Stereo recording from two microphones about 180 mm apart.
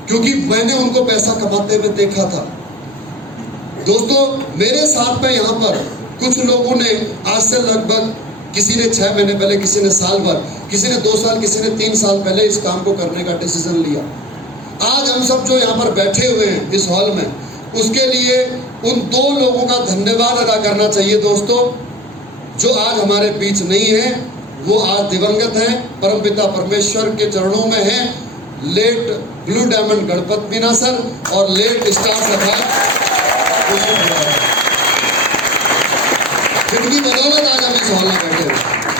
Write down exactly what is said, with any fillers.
क्योंकि मैंने उनको पैसा कमाते हुए देखा था। दोस्तों, मेरे साथ में यहाँ पर कुछ लोगों ने आज से लगभग किसी ने छह महीने पहले, किसी ने साल भर, किसी ने दो साल, किसी ने तीन साल पहले इस काम को करने का डिसीजन लिया। आज हम सब जो यहाँ पर बैठे हुए हैं इस हॉल में, उसके लिए उन दो लोगों का धन्यवाद अदा करना चाहिए दोस्तों, जो आज हमारे बीच नहीं है। वो आज दिवंगत हैं, परमपिता परमेश्वर के चरणों में हैं। Late blue diamond Ganpat Meena sir और लेट स्टार सभा, जिनकी बदौलत आज हम इस हॉल में बैठे हैं।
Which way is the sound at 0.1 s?
65° right (ahead or behind).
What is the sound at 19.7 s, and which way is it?
A man's voice, 65° right (ahead or behind).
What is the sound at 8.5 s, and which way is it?
A man's voice, 65° right (ahead or behind).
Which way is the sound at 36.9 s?
65° right (ahead or behind).